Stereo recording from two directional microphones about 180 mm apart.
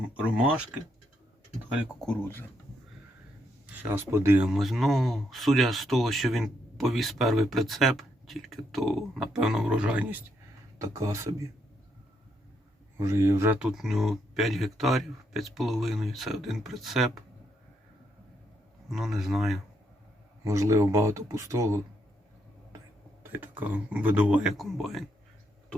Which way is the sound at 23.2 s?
10° right (ahead or behind).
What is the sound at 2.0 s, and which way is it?
Speech, 10° left (ahead or behind).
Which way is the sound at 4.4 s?
Centre (ahead or behind).